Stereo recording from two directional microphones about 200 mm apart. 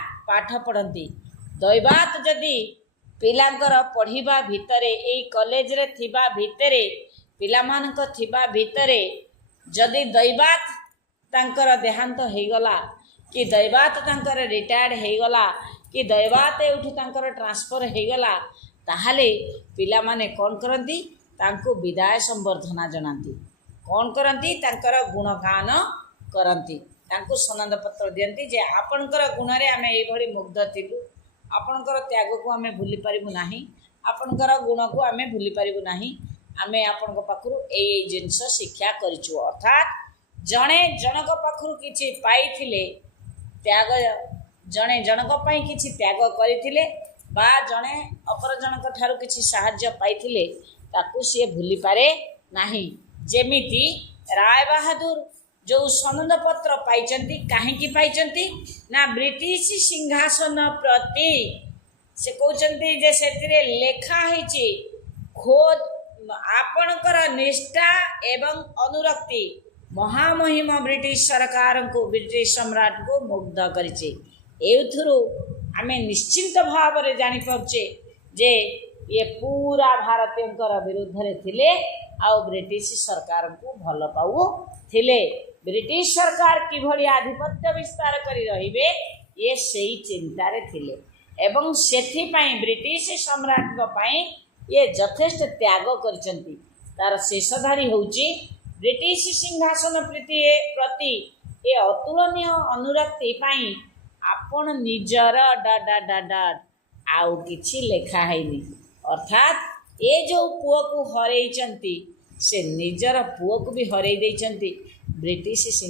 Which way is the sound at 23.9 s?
45° left (ahead or behind).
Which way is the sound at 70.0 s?
50° left (ahead or behind).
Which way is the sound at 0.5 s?
45° left (ahead or behind).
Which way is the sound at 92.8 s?
30° left (ahead or behind).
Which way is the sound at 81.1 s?
30° left (ahead or behind).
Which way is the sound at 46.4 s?
50° left (ahead or behind).